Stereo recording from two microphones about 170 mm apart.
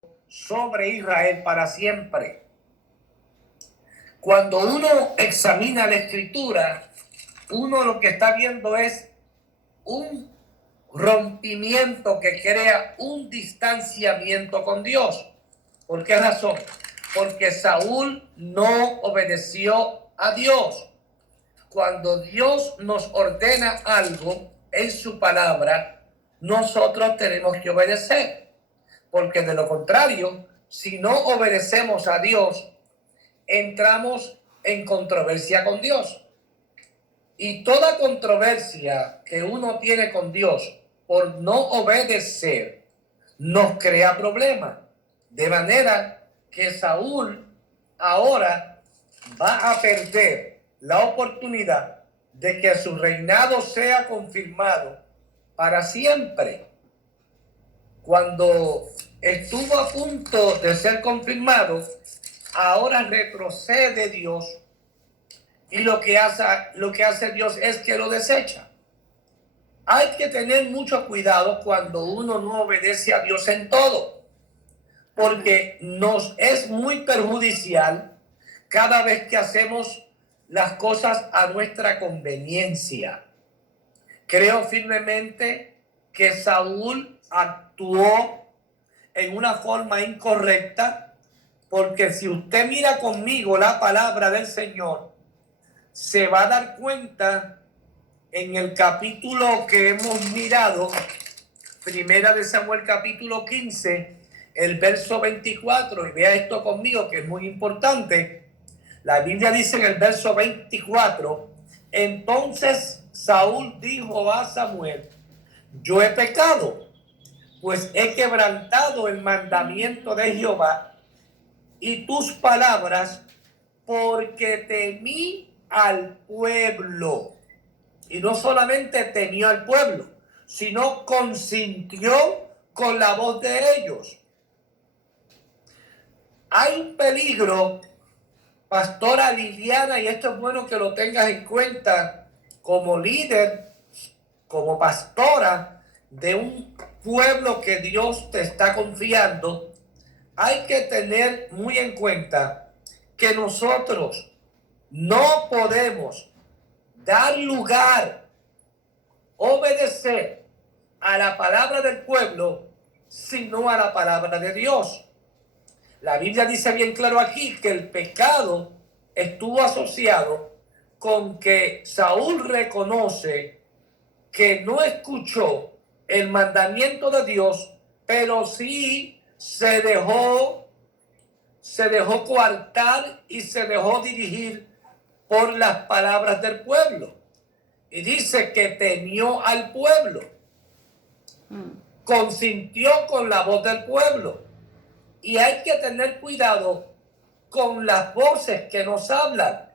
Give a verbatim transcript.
sobre Israel para siempre. Cuando uno examina la Escritura, uno lo que está viendo es un rompimiento que crea un distanciamiento con Dios. ¿Por qué razón? Porque Saúl no obedeció a Dios. Cuando Dios nos ordena algo en su palabra, nosotros tenemos que obedecer. Porque de lo contrario, si no obedecemos a Dios, entramos en controversia con Dios. Y toda controversia que uno tiene con Dios por no obedecer, nos crea problemas. De manera que Saúl ahora va a perder la oportunidad de que su reinado sea confirmado para siempre. Cuando estuvo a punto de ser confirmado, ahora retrocede Dios y lo que hace, lo que hace Dios es que lo desecha. Hay que tener mucho cuidado cuando uno no obedece a Dios en todo, porque nos es muy perjudicial cada vez que hacemos las cosas a nuestra conveniencia. Creo firmemente que Saúl actuó en una forma incorrecta, porque si usted mira conmigo la palabra del Señor, se va a dar cuenta en el capítulo que hemos mirado, Primera de Samuel capítulo quince, el verso veinticuatro, y vea esto conmigo que es muy importante. La Biblia dice en el verso veinticuatro, entonces Saúl dijo a Samuel, yo he pecado, pues he quebrantado el mandamiento de Jehová y tus palabras, porque temí al pueblo. Y no solamente temió al pueblo, sino consintió con la voz de ellos. Hay un peligro, pastora Liliana, y esto es bueno que lo tengas en cuenta como líder, como pastora de un pueblo que Dios te está confiando. Hay que tener muy en cuenta que nosotros no podemos dar lugar, obedecer a la palabra del pueblo, sino a la palabra de Dios. La Biblia dice bien claro aquí que el pecado estuvo asociado con que Saúl reconoce que no escuchó el mandamiento de Dios, pero sí se dejó, se dejó coartar y se dejó dirigir por las palabras del pueblo. Y dice que temió al pueblo. Mm. Consintió con la voz del pueblo. Y hay que tener cuidado con las voces que nos hablan.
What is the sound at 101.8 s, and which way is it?
Speech, 20° right (ahead or behind).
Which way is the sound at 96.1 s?
20° right (ahead or behind).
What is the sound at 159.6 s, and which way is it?
Speech, 20° right (ahead or behind).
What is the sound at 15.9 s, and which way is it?
A man's voice, 15° right (ahead or behind).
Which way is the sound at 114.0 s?
20° right (ahead or behind).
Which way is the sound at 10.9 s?
15° right (ahead or behind).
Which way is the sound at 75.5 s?
25° right (ahead or behind).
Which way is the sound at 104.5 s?
20° right (ahead or behind).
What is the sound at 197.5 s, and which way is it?
Speech, 20° right (ahead or behind).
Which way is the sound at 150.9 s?
20° right (ahead or behind).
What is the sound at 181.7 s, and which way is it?
Speech, 20° right (ahead or behind).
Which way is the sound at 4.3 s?
10° right (ahead or behind).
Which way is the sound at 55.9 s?
25° right (ahead or behind).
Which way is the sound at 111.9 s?
20° right (ahead or behind).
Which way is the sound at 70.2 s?
25° right (ahead or behind).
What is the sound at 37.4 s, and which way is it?
A man's voice, 25° right (ahead or behind).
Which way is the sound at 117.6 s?
20° right (ahead or behind).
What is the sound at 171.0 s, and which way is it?
A man's voice, 15° right (ahead or behind).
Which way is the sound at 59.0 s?
25° right (ahead or behind).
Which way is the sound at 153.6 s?
25° right (ahead or behind).